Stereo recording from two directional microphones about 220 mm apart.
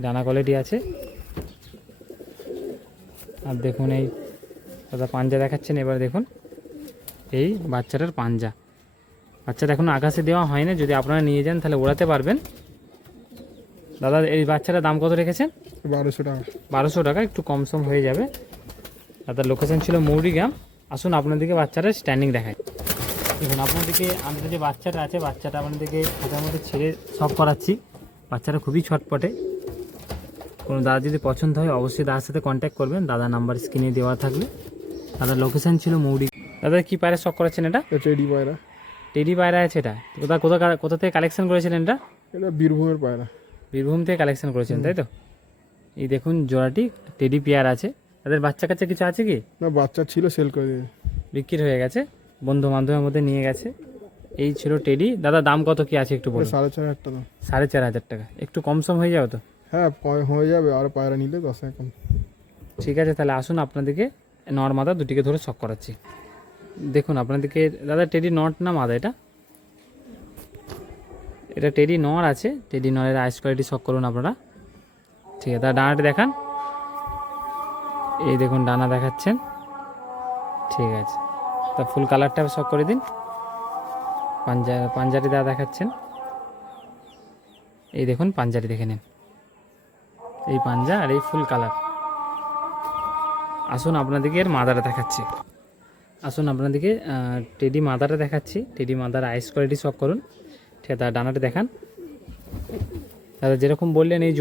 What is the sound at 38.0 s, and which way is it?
Speech, 55° left (ahead or behind).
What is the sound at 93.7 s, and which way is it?
Speech, centre (ahead or behind).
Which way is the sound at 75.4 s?
Centre (ahead or behind).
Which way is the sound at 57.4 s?
10° left (ahead or behind).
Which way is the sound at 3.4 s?
5° left (ahead or behind).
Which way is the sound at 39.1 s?
5° left (ahead or behind).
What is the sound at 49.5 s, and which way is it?
A man's voice, 55° left (ahead or behind).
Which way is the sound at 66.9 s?
Centre (ahead or behind).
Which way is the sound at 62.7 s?
Centre (ahead or behind).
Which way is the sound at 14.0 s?
5° left (ahead or behind).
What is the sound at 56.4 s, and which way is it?
A man's voice, 55° left (ahead or behind).